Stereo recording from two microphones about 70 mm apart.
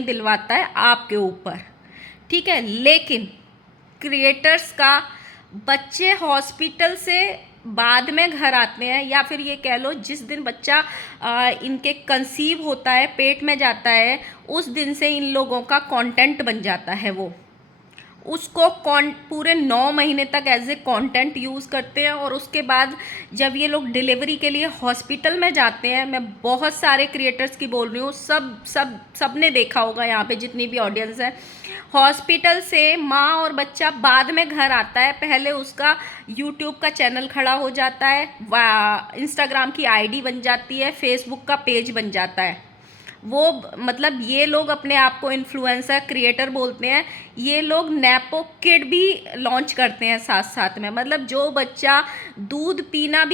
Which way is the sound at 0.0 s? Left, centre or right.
Right.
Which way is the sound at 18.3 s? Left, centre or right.
Right.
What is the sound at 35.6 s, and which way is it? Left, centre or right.
A woman's voice, right.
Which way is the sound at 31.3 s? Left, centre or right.
Right.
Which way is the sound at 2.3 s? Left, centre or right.
Right.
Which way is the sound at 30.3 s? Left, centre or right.
Right.